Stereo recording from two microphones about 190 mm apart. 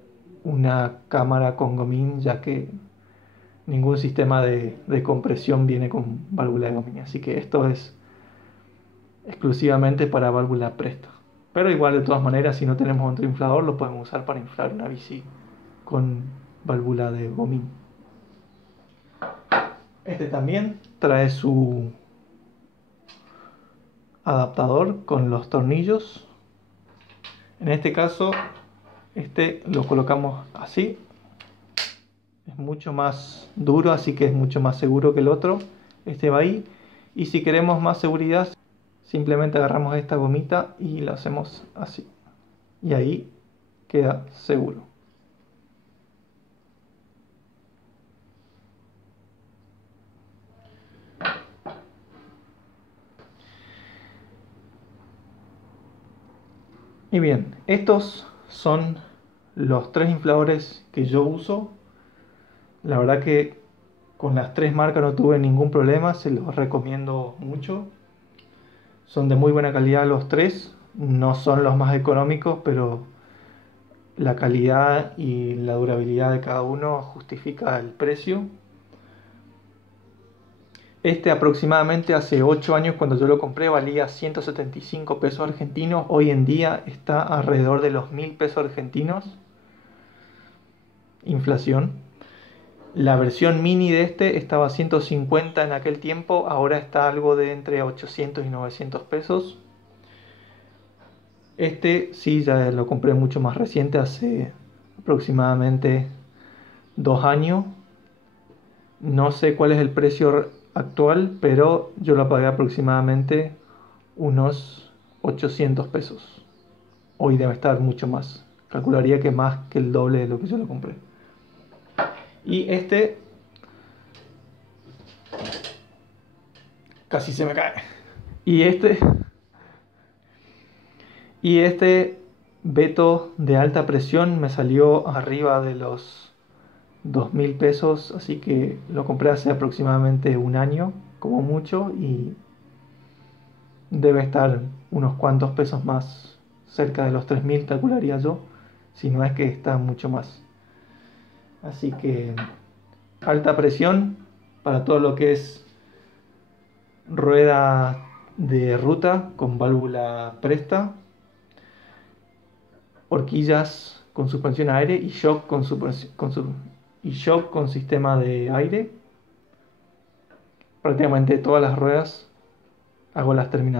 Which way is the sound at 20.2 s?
30° left (ahead or behind).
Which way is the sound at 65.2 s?
25° left (ahead or behind).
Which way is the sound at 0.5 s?
30° left (ahead or behind).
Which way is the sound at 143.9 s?
25° left (ahead or behind).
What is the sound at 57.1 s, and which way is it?
Speech, 30° left (ahead or behind).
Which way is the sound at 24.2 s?
35° left (ahead or behind).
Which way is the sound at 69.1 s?
30° left (ahead or behind).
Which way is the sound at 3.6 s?
25° left (ahead or behind).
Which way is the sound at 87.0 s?
30° left (ahead or behind).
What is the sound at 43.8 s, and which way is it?
Speech, 30° left (ahead or behind).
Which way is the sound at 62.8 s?
30° left (ahead or behind).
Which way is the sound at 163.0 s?
30° left (ahead or behind).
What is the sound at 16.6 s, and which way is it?
Speech, 30° left (ahead or behind).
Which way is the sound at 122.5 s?
35° left (ahead or behind).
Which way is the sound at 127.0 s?
35° left (ahead or behind).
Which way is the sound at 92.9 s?
35° left (ahead or behind).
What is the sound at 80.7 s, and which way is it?
Speech, 30° left (ahead or behind).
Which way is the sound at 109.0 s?
30° left (ahead or behind).